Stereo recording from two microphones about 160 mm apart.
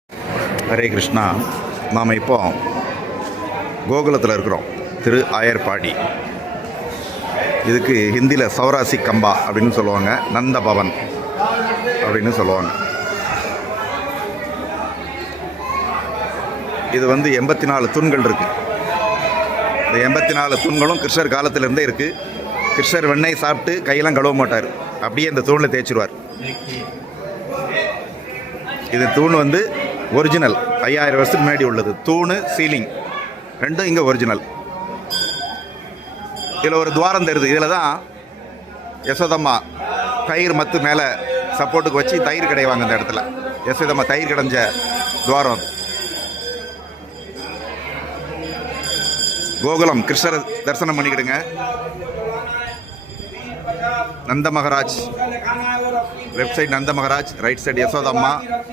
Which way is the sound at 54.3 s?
5° left (ahead or behind).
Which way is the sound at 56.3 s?
Centre (ahead or behind).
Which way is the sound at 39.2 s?
10° left (ahead or behind).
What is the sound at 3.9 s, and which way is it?
Speech, centre (ahead or behind).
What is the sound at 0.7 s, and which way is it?
Speech, 5° left (ahead or behind).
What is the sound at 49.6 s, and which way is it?
A man's voice, 10° left (ahead or behind).